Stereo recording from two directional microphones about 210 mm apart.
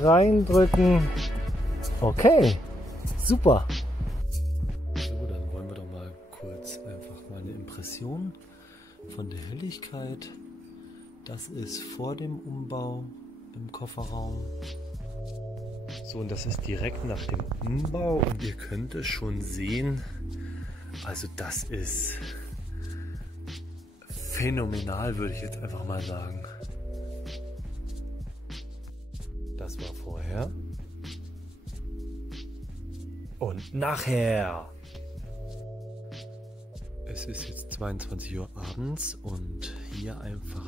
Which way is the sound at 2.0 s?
15° left (ahead or behind).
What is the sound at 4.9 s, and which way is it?
Music, centre (ahead or behind).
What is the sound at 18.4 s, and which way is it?
Speech, centre (ahead or behind).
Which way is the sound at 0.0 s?
15° left (ahead or behind).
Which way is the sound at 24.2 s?
15° left (ahead or behind).